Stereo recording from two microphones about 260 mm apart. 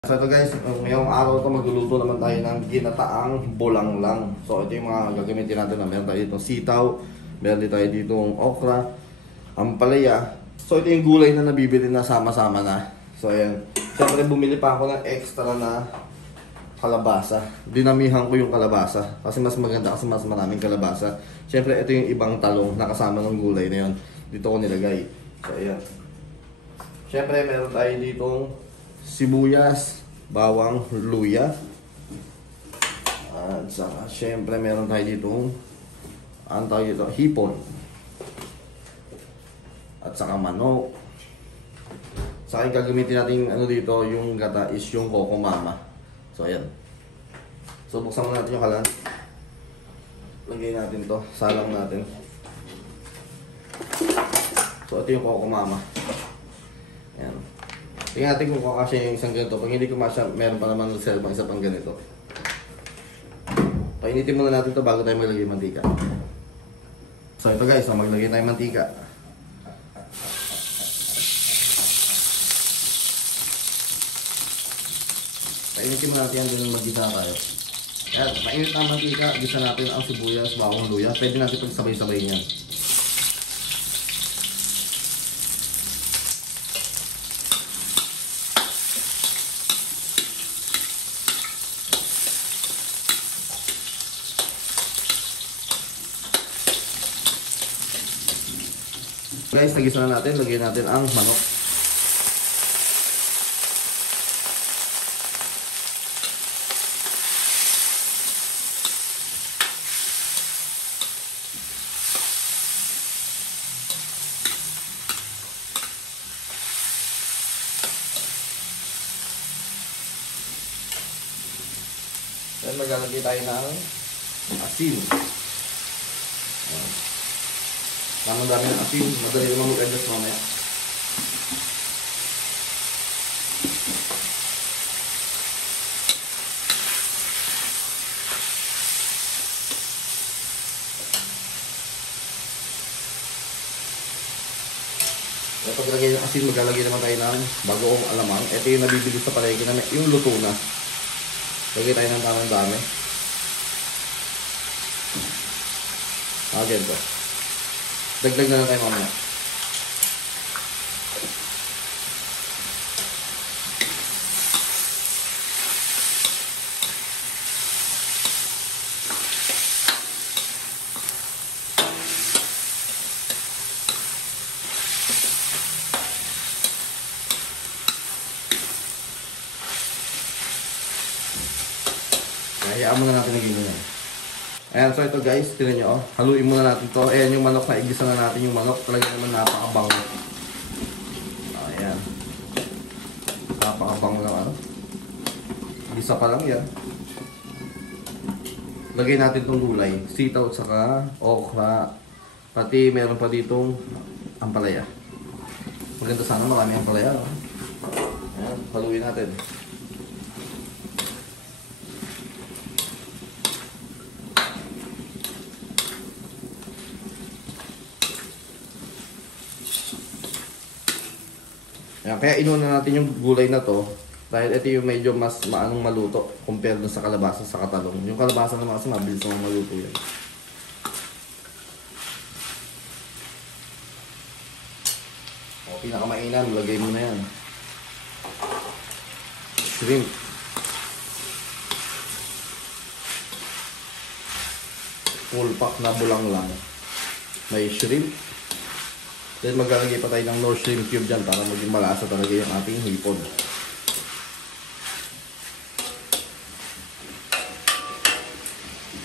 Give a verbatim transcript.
So ito guys, ngayong araw ito magluluto naman tayo ng ginataang bulanglang. So ito yung mga gagamitin natin na meron tayo dito sitaw, meron din tayo dito okra, ampalaya. So ito yung gulay na nabibili na sama-sama na. So ayan, siyempre bumili pa ako ng extra na kalabasa. Dinamihan ko yung kalabasa kasi mas maganda kasi mas maraming kalabasa. Siyempre ito yung ibang talong na kasama ng gulay na yun. Dito ko nilagay. So ayan. Siyempre meron tayo ditong sibuyas, bawang, luya. At saka syempre meron tayo ditong ang tawag dito, hipon. At saka manok. Sa akin gagamitin natin ano dito, yung gata is yung Coco Mama. So ayan. So buksan mo natin yung kalan. Lagay natin to, salang natin. So ito yung Coco Mama. Ayan. Tingnan natin kung kakasya yung isang ganito. Pag hindi kumasya, meron pa naman reserva isa pang ganito. Painitin muna natin ito bago tayo maglagay mantika. So ito guys, so maglagay tayo mantika. Painitin muna natin yan din mag-gisa tayo. Ayan, painit ang mantika, gisa natin ang sibuyas, bawang, luya. Pwede natin pagsabay-sabay niyan. Guys, nagisa na natin, lagyan natin ang manok. Then maglalagay tayo ng asin. Tamang dami ng asin, madali naman mag-adjust mamaya. Kaya paglagay ng asin, maglalagay naman tayo ng bagoong alamang. Ito yung nabibili sa palengke namin, yung luto na. Lagay tayo ng tamang dami. Ah, ganito. Dagdag na lang tayo mamaya. Hayaan muna natin naging ganyan. Ayan, so ito guys, tignan nyo, oh. Haluin muna natin to. Ayan yung manok na igisa na natin yung manok. Talaga naman napakabango. Ayan. Napakabango lang ano. Igisa pa lang yan. Lagay natin tong gulay. Sitaw at saka okra. Pati meron pa ditong ampalaya. Maganda sana marami ampalaya. No? Ayan, haluin natin. Ayan, kaya inuna natin yung gulay na to dahil ito yung medyo mas maanong maluto compared sa kalabasa sa katalong. Yung kalabasa naman kasi mabilis naman maluto yan. O, pinakamainan, lagay mo na yan. Shrimp. Full pack na bulanglang. May shrimp. Then maglalagay pa tayo ng no shrimp cube dyan para maging malasa talaga yung ating hipon.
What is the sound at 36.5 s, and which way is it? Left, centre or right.
Speech, left.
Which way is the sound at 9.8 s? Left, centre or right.
Left.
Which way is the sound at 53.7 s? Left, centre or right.
Centre.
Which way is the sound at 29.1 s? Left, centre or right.
Left.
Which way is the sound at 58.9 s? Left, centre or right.
Left.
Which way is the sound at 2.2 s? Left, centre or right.
Centre.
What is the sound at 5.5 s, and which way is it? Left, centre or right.
A man's voice, left.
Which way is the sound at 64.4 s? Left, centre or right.
Left.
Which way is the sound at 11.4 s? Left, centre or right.
Left.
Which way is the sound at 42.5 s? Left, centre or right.
Left.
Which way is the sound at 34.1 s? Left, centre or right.
Left.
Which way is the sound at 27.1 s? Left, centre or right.
Centre.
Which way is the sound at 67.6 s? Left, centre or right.
Left.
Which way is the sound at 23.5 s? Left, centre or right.
Left.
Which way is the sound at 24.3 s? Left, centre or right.
Left.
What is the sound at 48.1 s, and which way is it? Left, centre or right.
A man's voice, left.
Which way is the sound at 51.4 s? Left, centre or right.
Left.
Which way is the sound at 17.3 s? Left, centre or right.
Left.